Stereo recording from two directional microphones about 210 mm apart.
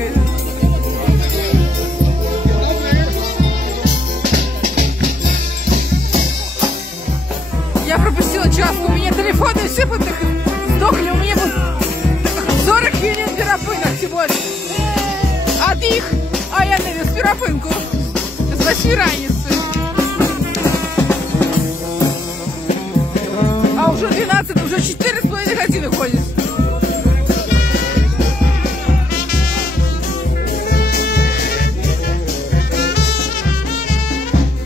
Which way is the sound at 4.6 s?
35° right (ahead or behind).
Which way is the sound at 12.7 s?
5° right (ahead or behind).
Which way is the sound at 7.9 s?
Centre (ahead or behind).